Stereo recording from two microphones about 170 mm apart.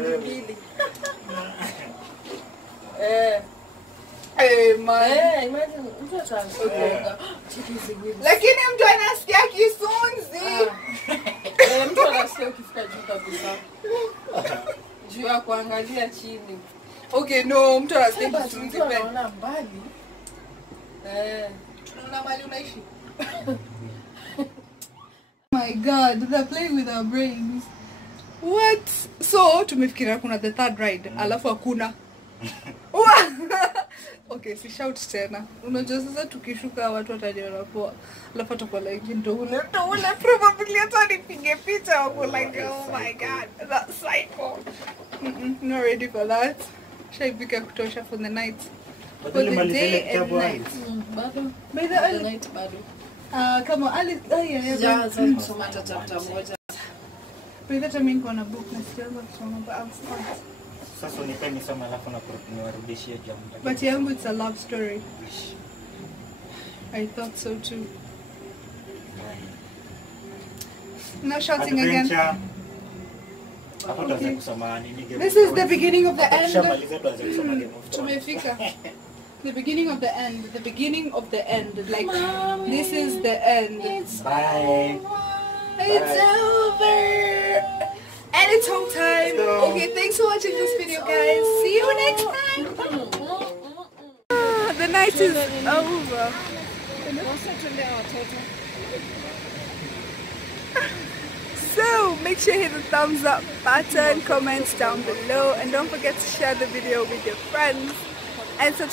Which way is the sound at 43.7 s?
5° left (ahead or behind).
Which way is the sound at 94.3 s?
5° left (ahead or behind).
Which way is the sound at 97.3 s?
75° left (ahead or behind).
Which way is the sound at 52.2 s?
50° left (ahead or behind).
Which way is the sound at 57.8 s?
10° left (ahead or behind).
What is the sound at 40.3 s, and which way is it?
Speech, centre (ahead or behind).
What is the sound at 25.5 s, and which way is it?
Speech, 15° left (ahead or behind).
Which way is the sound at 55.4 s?
50° left (ahead or behind).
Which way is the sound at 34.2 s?
5° left (ahead or behind).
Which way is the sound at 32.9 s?
10° left (ahead or behind).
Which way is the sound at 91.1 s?
Centre (ahead or behind).